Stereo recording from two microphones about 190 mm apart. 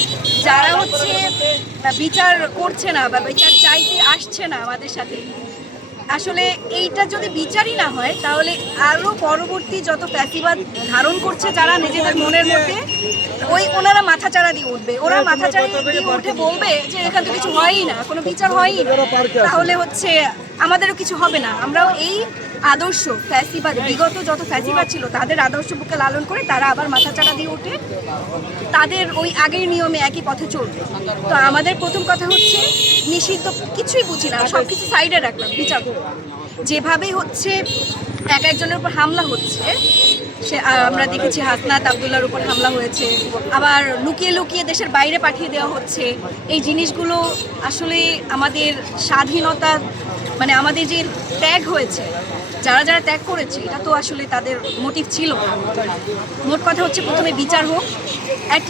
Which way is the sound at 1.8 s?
5° right (ahead or behind).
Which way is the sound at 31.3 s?
Centre (ahead or behind).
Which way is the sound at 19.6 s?
Centre (ahead or behind).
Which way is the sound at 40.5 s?
5° right (ahead or behind).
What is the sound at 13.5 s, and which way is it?
Speech, centre (ahead or behind).